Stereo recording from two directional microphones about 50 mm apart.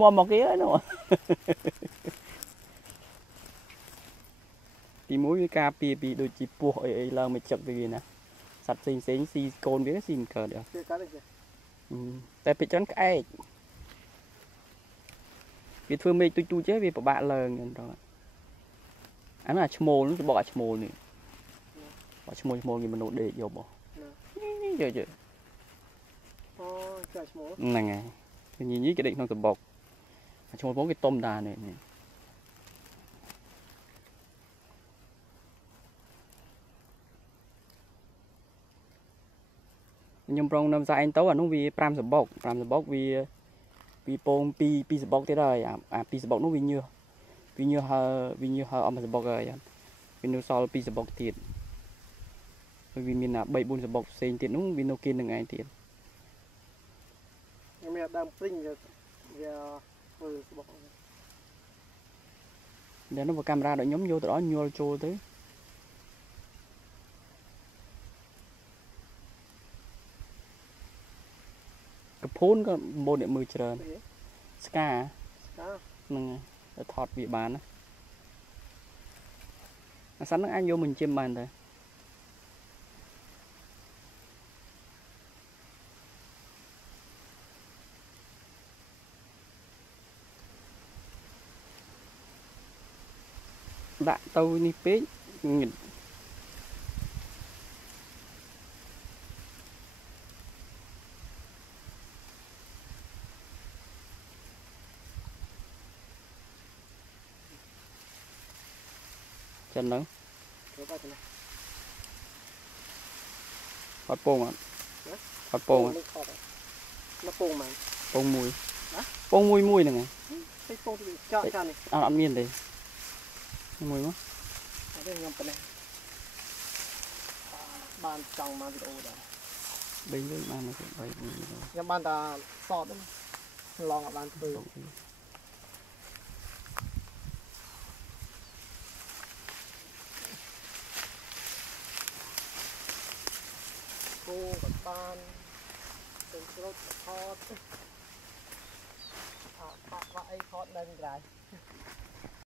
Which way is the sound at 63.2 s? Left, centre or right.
Right.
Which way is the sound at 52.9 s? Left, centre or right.
Right.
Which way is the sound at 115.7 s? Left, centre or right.
Right.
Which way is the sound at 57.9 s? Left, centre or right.
Right.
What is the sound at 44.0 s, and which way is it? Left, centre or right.
Speech, right.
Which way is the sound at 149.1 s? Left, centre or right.
Right.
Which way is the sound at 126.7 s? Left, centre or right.
Right.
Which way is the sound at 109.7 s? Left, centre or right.
Right.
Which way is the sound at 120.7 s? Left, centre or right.
Right.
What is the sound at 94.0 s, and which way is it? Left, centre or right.
Speech, right.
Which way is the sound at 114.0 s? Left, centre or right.
Right.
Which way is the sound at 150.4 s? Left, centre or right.
Right.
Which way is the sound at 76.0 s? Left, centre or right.
Right.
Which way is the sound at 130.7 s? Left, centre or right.
Right.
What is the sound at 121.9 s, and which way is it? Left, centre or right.
Speech, right.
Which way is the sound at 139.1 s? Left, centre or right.
Right.